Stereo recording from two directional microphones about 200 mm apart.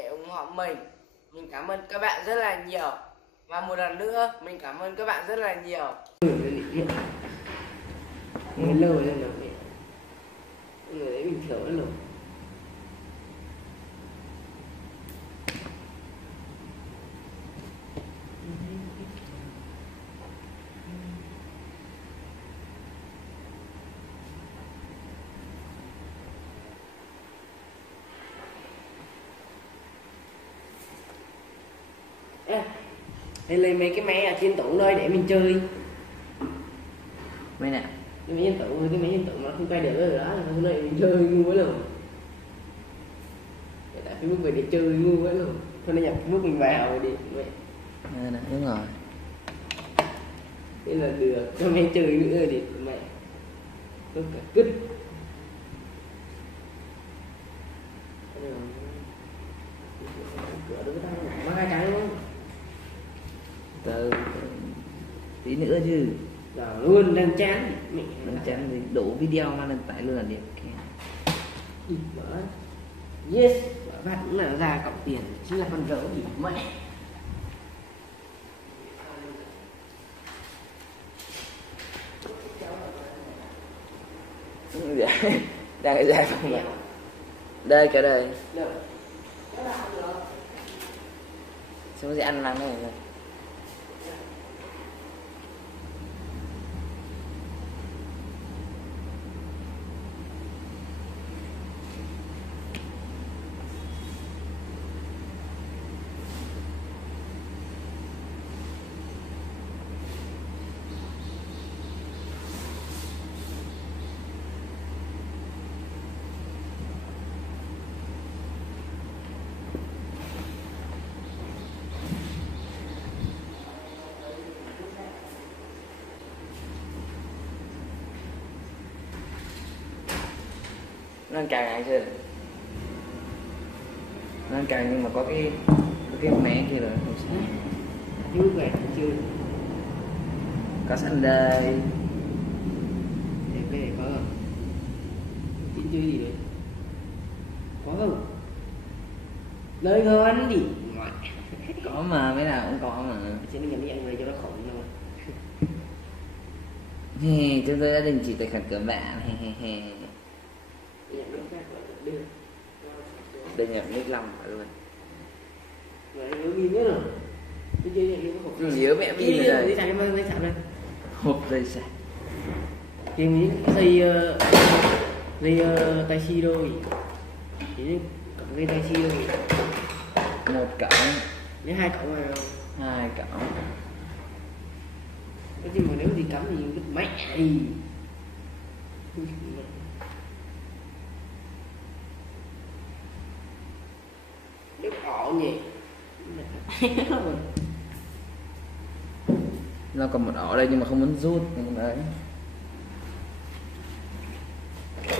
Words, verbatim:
để ủng hộ mình. Mình cảm ơn các bạn rất là nhiều. Và một lần nữa mình cảm ơn các bạn rất là nhiều. Người lâu rồi nó bị người đấy bình thường rồi. Đi lấy mấy cái máy ở trên tủ thôi để mình chơi. Mấy nè. Cái máy trên tủ, cái máy trên tủ mà nó không quay được rồi đó, là hôm nay mình chơi ngu quá luôn. Để tại Facebook về để chơi ngu quá luôn. Thôi nó nhập Facebook mình vào đi. Nè nè, đúng rồi. Thế là được, cho máy chơi nữa rồi đi mẹ. Có cả cứt. Cửa đó có hai cái đúng không? Từ tí nữa chứ. Giờ luôn đang chán. Đang chán thì đổ video mà lên tải luôn là đẹp. Mở. Yes, bạn cũng là ra cộng tiền chính là con rấu gì mẹ. Đang ra không ạ? Đây cả đây. Sao sẽ ăn lắm này rồi. Nó càng ai chưa? Nó càng nhưng mà có cái cái mẹ kia rồi không sao. Chưa về chưa. Có sẵn đây. Để cái này có không? Chị chơi gì đấy? Có không? Nơi ngon đi. Có mà mấy nào cũng có mà. Sẽ đi nhận dạng này cho nó khổ nhau. Thì chúng tôi đã đình chỉ tài khoản của bạn. Đây nhập nick lòng cả luôn. Vậy nhớ pin nữa rồi. Cái chơi này có hộp. Nhớ mẹ pin rồi. Dây sạc em dây sạc đây. Hộp dây sạc. Cái miếng dây dây tai si đôi. Cái cổng dây tai si đôi. Một cổng. Lấy hai cổng rồi không? Hai cổng. Cái gì mà nếu gì cắm thì vứt mẹ đi. Nước ổ nhỉ. Nó còn một ổ đây nhưng mà không muốn rút đấy.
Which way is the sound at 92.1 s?
15° left (ahead or behind).